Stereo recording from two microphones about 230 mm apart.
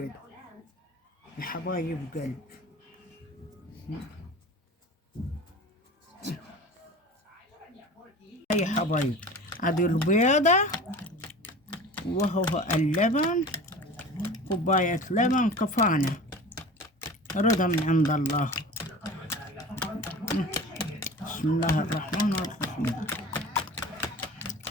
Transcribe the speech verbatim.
يا حبايب قلب. يا حبايب هذه البيضة وهو اللبن، كوباية لبن كفانا، رضا من عند الله. بسم الله الرحمن الرحيم.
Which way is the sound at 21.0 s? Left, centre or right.
Left.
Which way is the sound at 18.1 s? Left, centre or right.
Left.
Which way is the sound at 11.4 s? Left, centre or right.
Centre.